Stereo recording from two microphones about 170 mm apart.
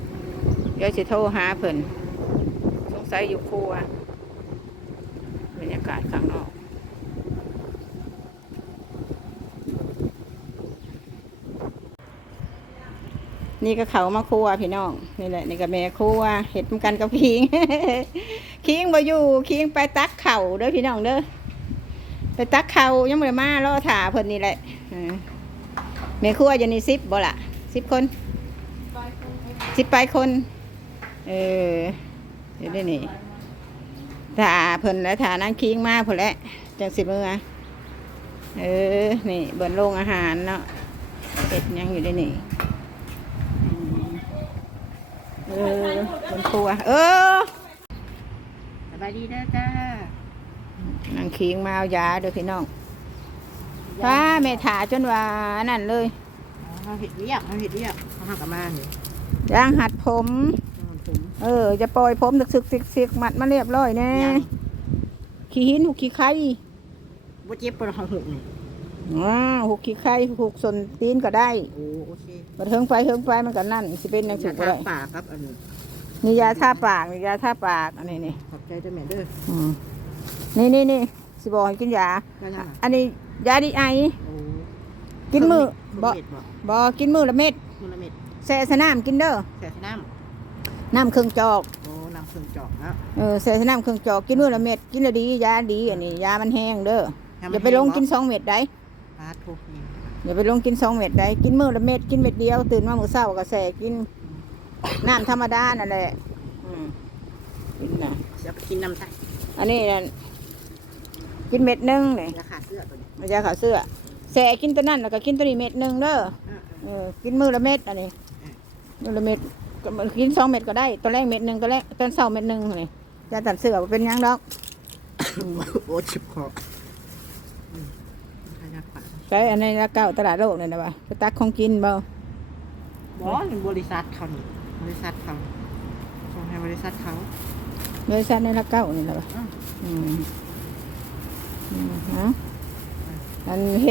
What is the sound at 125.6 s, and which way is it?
Speech, 5° right (ahead or behind).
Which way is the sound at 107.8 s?
25° right (ahead or behind).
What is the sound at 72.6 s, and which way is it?
Speech, 25° right (ahead or behind).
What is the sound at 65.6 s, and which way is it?
A woman's voice, 30° right (ahead or behind).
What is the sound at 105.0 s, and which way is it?
Speech, 20° right (ahead or behind).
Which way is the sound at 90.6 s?
20° right (ahead or behind).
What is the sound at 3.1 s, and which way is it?
Speech, 5° right (ahead or behind).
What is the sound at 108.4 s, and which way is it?
Speech, 5° right (ahead or behind).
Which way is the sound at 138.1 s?
30° right (ahead or behind).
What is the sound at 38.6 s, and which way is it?
A woman's voice, centre (ahead or behind).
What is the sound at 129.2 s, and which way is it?
Speech, 30° right (ahead or behind).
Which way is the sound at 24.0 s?
Centre (ahead or behind).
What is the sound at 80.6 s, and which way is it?
A woman's voice, 20° right (ahead or behind).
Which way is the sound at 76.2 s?
20° right (ahead or behind).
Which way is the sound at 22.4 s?
Centre (ahead or behind).